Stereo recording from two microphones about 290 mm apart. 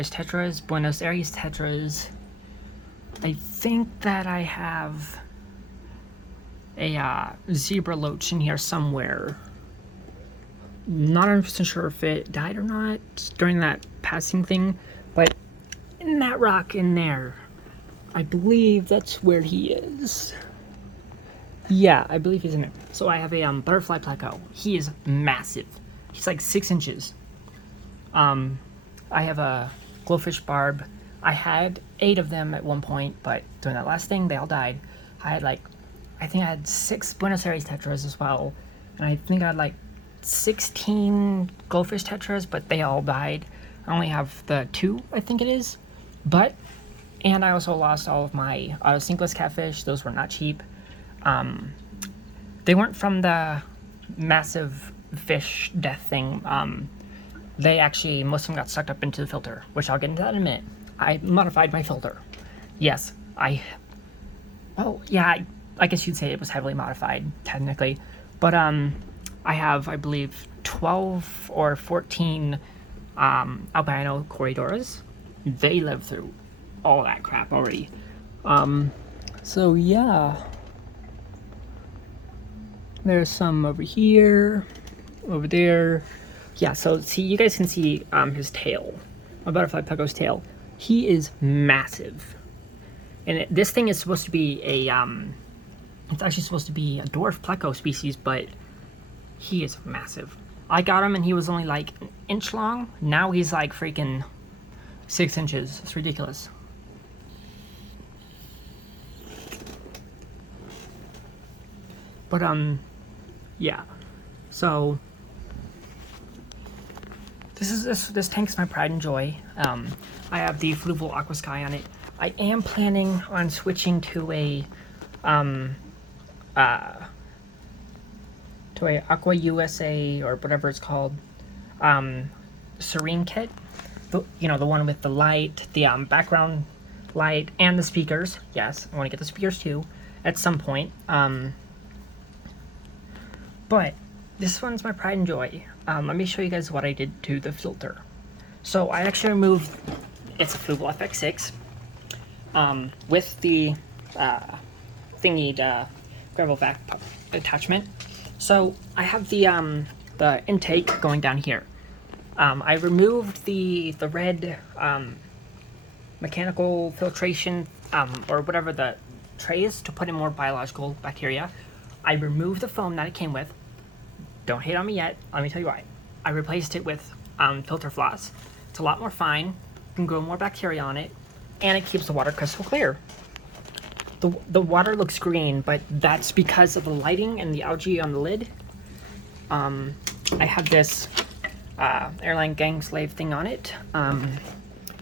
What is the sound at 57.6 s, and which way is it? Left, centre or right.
Speech, centre.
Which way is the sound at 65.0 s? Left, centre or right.
Centre.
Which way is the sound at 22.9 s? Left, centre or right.
Centre.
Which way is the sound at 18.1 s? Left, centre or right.
Right.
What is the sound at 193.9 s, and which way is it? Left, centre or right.
Speech, centre.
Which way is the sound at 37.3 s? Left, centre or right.
Centre.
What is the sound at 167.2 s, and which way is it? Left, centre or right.
Speech, centre.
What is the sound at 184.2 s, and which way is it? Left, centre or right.
Speech, centre.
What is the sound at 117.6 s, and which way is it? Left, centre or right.
Speech, centre.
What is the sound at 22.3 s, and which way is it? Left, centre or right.
Speech, right.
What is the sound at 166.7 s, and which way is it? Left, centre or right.
Speech, centre.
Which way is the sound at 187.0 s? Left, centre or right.
Centre.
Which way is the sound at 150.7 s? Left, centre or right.
Centre.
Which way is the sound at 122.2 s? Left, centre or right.
Centre.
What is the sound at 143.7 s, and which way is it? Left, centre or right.
Speech, centre.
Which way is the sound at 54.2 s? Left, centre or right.
Centre.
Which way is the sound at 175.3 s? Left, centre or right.
Centre.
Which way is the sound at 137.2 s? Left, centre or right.
Centre.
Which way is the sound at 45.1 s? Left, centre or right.
Centre.